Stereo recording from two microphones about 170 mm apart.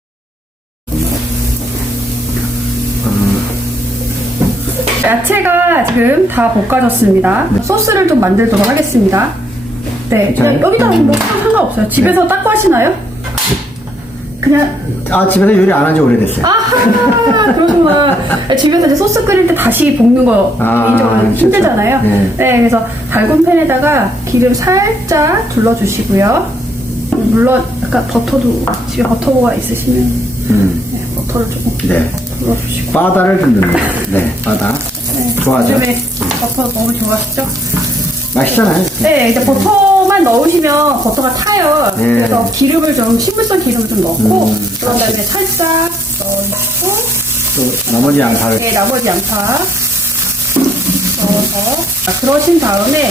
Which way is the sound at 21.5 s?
15° right (ahead or behind).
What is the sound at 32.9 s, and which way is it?
A man's voice, 10° left (ahead or behind).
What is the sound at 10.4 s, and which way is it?
A woman's voice, 15° right (ahead or behind).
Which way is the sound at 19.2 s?
10° right (ahead or behind).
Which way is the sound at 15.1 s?
10° left (ahead or behind).